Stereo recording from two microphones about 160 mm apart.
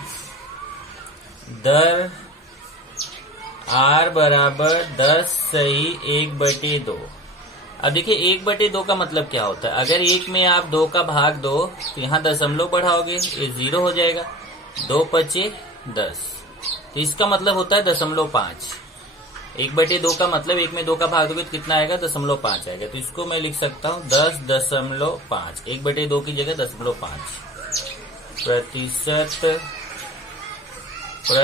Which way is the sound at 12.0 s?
35° left (ahead or behind).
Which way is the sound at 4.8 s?
40° left (ahead or behind).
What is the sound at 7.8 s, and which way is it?
A man's voice, 25° left (ahead or behind).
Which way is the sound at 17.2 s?
25° left (ahead or behind).